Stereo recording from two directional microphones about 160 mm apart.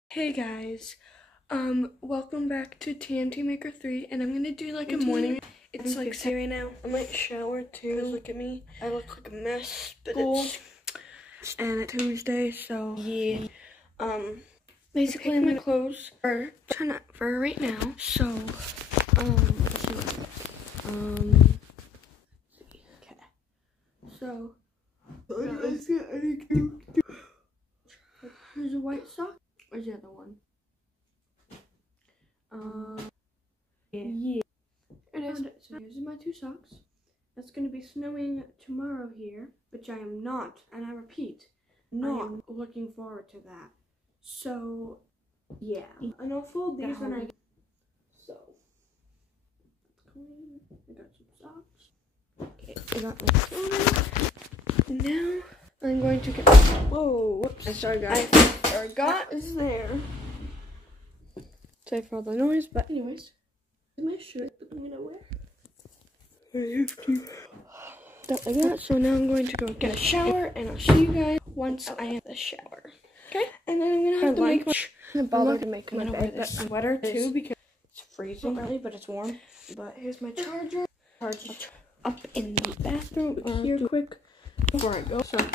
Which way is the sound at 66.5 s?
20° left (ahead or behind).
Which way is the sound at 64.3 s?
35° right (ahead or behind).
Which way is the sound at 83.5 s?
35° left (ahead or behind).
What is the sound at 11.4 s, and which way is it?
Speech, 15° right (ahead or behind).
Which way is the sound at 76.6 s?
20° left (ahead or behind).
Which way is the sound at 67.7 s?
15° right (ahead or behind).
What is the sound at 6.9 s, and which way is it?
Speech, 15° left (ahead or behind).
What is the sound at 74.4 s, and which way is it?
Speech, 10° right (ahead or behind).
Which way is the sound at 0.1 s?
5° left (ahead or behind).